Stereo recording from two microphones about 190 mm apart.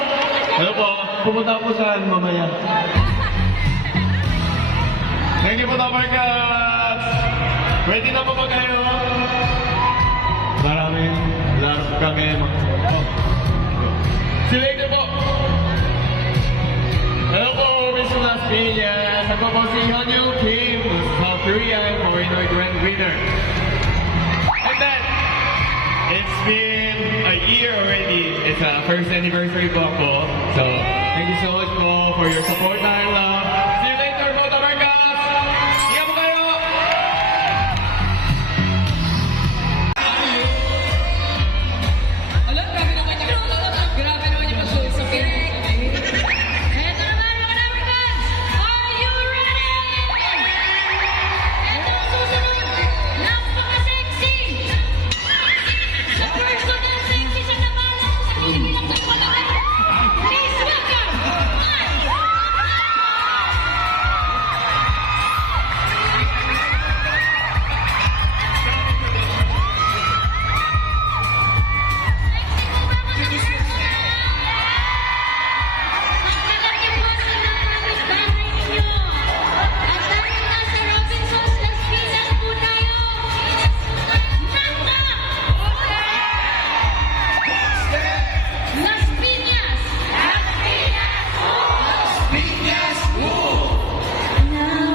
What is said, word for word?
Ano po? Pupunta po saan mamaya? Thank you po, Tamarcats! Ready na po ba kayo? Maraming larap kami. Oh. Si Lady po! Hello po, Miss Las Piñas. Ako po si Hanyu Kim, South Korea for Pinoy Grand Winner. And then, it's been a year already. It's a first anniversary po ako. So, thank you so much po for your support and love. See you later po, Tamarcats! Ingat po kayo! Alam, grabe naman yung grabe naman yung show sa Pinoy. Eto naman mga Tamarcats! Are you ready? Eto ang susunod. Napaka-sexy! The person na sexy sa naman sa Pilipinas sa palaki. Please welcome!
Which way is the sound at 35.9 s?
60° right (ahead or behind).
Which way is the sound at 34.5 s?
60° right (ahead or behind).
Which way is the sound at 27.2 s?
60° right (ahead or behind).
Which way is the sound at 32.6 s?
60° right (ahead or behind).